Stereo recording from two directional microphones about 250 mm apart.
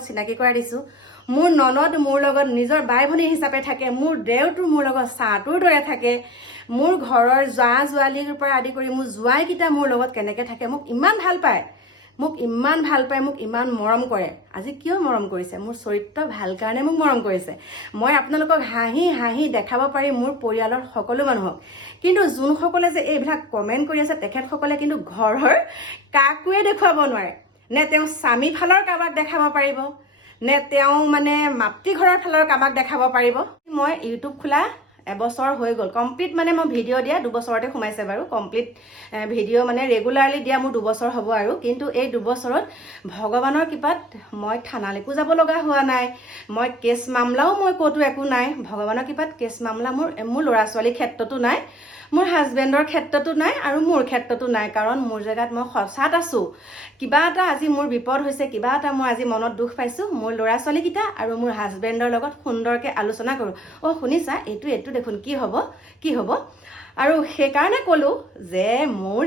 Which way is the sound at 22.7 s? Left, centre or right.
Centre.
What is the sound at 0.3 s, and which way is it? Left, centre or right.
A woman's voice, centre.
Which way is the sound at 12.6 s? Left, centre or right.
Centre.